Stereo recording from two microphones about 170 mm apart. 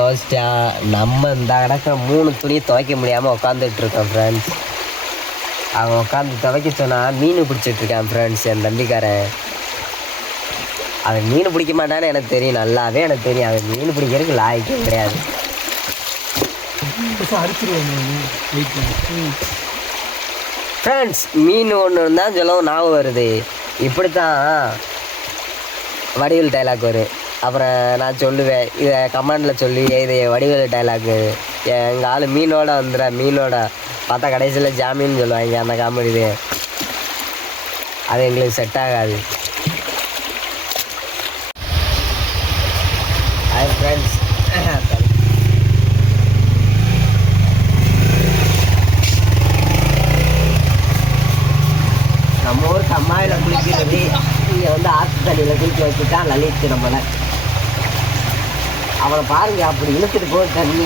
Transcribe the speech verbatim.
நம்ம இந்த கிடக்கிற மூணு துணியை துவைக்க முடியாமல் உட்காந்துட்டு இருக்கோம் ஃப்ரெண்ட்ஸ். அவன் உட்காந்து துவைக்க சொன்னால் மீன் பிடிச்சிட்ருக்கான் ஃப்ரெண்ட்ஸ் என் தம்பிக்காரன். அவன் மீன் பிடிக்க மாட்டான்னு எனக்கு தெரியும், நல்லாவே எனக்கு தெரியும். அவன் மீன் பிடிக்கிறதுக்கு லாய்க்கே கிடையாது. ஃப்ரெண்ட்ஸ் மீன் ஒன்று தான் சொல்லவும் ஞாபகம் வருது. இப்படித்தான் வடிவேல் டைலாக் வரும். அப்புறம் நான் சொல்லுவேன், இதை கமெண்டில் சொல்லி இது வடிவேல் டைலாக்கு. எங்கள் ஆள் மீனோட வந்துடுற மீனோட பார்த்தா கடைசியில் ஜாமீன் சொல்லுவாங்க. அந்த காமெடி இது அது எங்களுக்கு செட் ஆகாது. ஹாய் ஃப்ரெண்ட்ஸ், நம்ம ஊர் கம்மாயில் குளிக்கிறது இங்கே வந்து ஆற்று தண்ணியில் குளிக்க வச்சுட்டான் லலித் நம்மளை. அவனை பாருங்க அப்படி இழுத்துட்டு போய் தண்ணி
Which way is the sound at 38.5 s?
15° left (ahead or behind).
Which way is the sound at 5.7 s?
20° left (ahead or behind).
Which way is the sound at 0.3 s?
35° left (ahead or behind).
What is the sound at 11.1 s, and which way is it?
Speech, 15° left (ahead or behind).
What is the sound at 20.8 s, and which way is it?
Speech, 10° left (ahead or behind).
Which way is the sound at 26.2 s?
15° left (ahead or behind).